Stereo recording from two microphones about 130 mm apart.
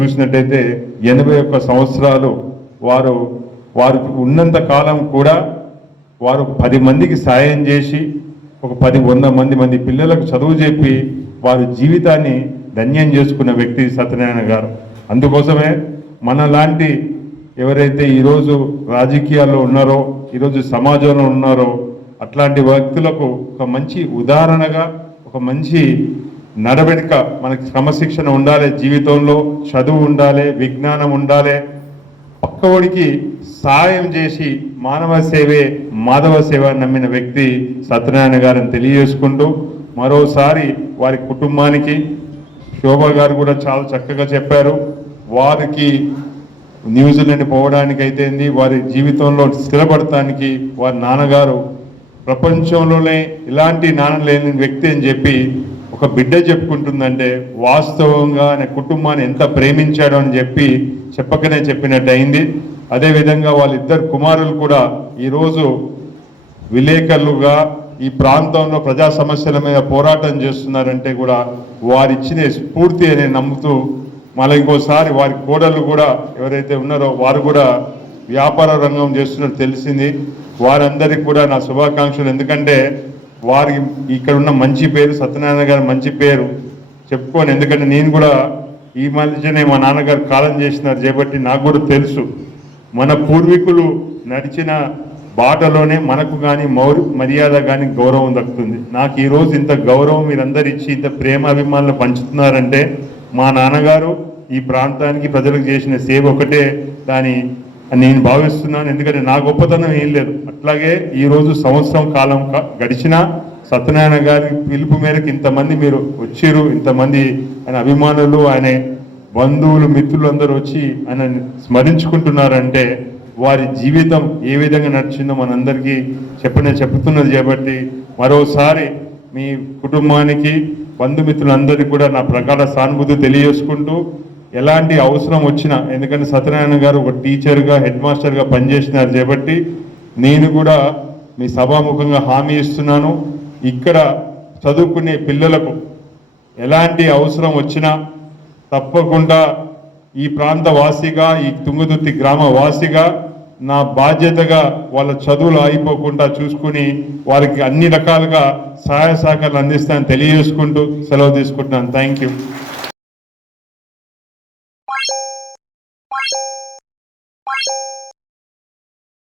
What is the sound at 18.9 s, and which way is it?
A man's voice, 60° left (ahead or behind).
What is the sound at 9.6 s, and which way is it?
A man's voice, 60° left (ahead or behind).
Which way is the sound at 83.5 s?
70° left (ahead or behind).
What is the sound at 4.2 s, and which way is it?
A man's voice, 65° left (ahead or behind).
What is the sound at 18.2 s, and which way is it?
A man's voice, 45° left (ahead or behind).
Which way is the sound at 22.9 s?
60° left (ahead or behind).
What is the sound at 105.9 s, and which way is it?
A man's voice, 75° left (ahead or behind).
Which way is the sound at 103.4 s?
60° left (ahead or behind).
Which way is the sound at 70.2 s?
70° left (ahead or behind).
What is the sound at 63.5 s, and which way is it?
A man's voice, 60° left (ahead or behind).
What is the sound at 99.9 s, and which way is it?
A man's voice, 50° left (ahead or behind).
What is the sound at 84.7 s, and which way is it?
A man's voice, 75° left (ahead or behind).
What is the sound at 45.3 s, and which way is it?
A man's voice, 50° left (ahead or behind).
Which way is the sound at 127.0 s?
70° left (ahead or behind).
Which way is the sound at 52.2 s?
70° left (ahead or behind).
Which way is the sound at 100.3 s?
70° left (ahead or behind).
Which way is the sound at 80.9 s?
70° left (ahead or behind).